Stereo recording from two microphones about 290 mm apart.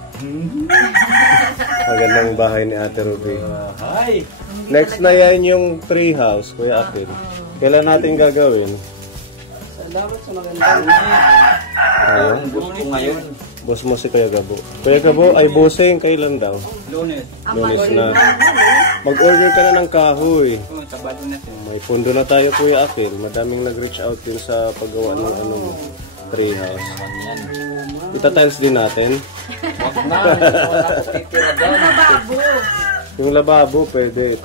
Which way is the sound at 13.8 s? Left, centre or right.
Left.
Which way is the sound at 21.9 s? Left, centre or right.
Left.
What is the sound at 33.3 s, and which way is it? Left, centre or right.
Speech, centre.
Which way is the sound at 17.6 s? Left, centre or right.
Centre.